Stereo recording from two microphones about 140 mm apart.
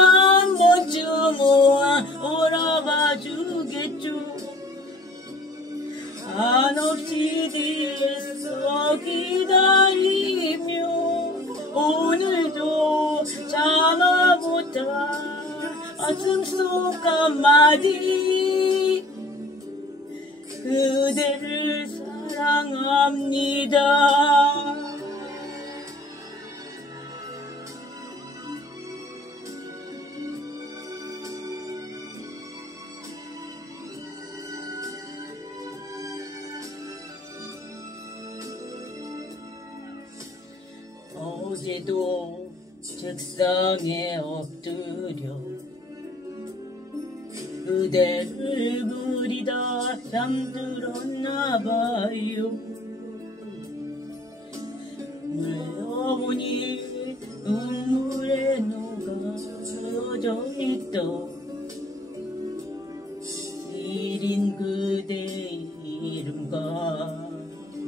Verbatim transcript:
모주모아 오라봐주겠죠. 한없이 뒤에서 기다리며 오늘도 참아보자 가슴 속 한마디 그대를 사랑합니다. 어제도 책상에 엎드려 그대를 그리다 잠들었나봐요. 물어보니 눈물에 녹아져 있던 시린 그대 이름과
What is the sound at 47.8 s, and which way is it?
Music, 30° left (ahead or behind).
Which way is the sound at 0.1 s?
35° left (ahead or behind).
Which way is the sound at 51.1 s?
30° left (ahead or behind).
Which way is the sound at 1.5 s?
35° left (ahead or behind).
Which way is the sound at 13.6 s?
35° left (ahead or behind).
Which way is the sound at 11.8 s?
30° left (ahead or behind).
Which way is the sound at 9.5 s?
30° left (ahead or behind).